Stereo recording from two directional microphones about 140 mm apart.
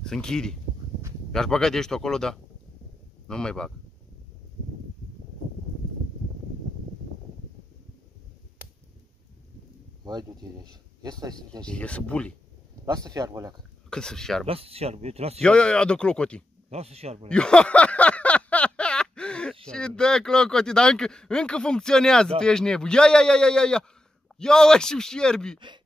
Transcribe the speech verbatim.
Sunt chiri. I-aș băga de ești acolo, dar nu mai bag. Mai du-te de aici. Ia stai să vedem. Ia să buli. Lasă să fiarbă, leacă. Cât să fiarbă? Lasă să fiarbă, uite, lasă să fiarbă. Ia, ia, ia, dă clocotii. Lasă să fiarbă, leacă. Și dă clocotii, dar încă, încă funcționează, da. Tu ești nebun. Ia, ia, ia, ia, ia, ia. Ia-o și fierbi.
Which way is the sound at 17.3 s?
5° left (ahead or behind).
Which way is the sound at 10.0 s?
30° right (ahead or behind).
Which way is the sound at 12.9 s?
25° right (ahead or behind).